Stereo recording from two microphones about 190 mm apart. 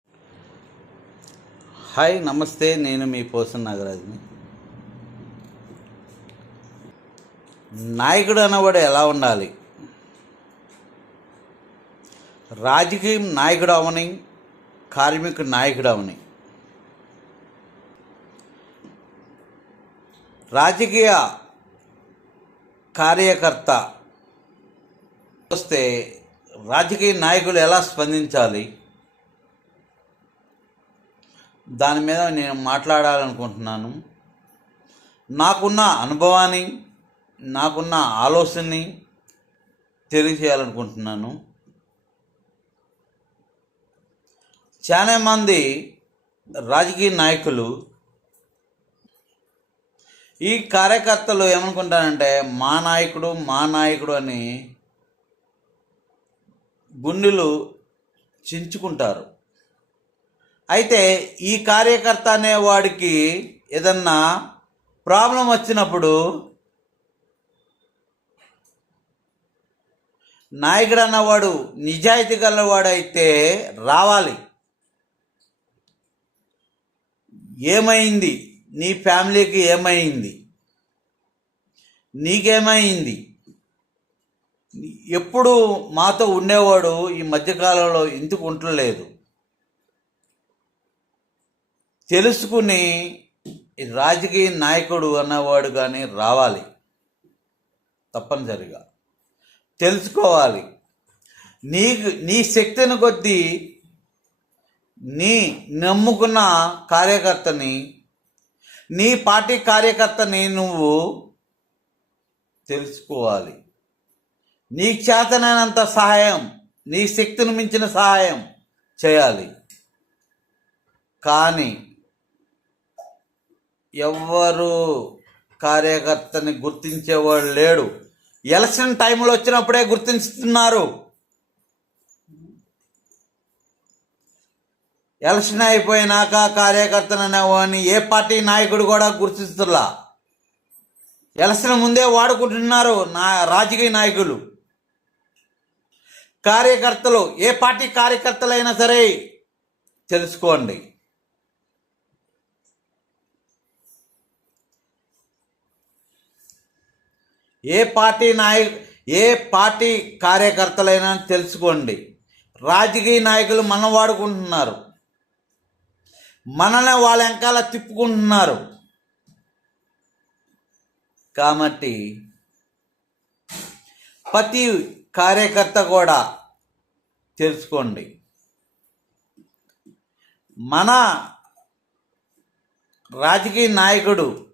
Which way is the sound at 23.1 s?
15° left (ahead or behind).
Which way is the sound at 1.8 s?
15° left (ahead or behind).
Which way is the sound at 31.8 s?
15° left (ahead or behind).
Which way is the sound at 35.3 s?
15° left (ahead or behind).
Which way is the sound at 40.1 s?
15° left (ahead or behind).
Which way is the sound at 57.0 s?
15° left (ahead or behind).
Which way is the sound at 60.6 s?
10° left (ahead or behind).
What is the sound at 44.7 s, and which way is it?
A man's voice, 10° left (ahead or behind).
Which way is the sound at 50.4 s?
10° left (ahead or behind).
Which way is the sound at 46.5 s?
15° left (ahead or behind).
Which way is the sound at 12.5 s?
15° left (ahead or behind).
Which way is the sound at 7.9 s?
10° left (ahead or behind).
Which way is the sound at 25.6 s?
15° left (ahead or behind).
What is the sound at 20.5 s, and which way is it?
A man's voice, 15° left (ahead or behind).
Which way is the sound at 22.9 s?
15° left (ahead or behind).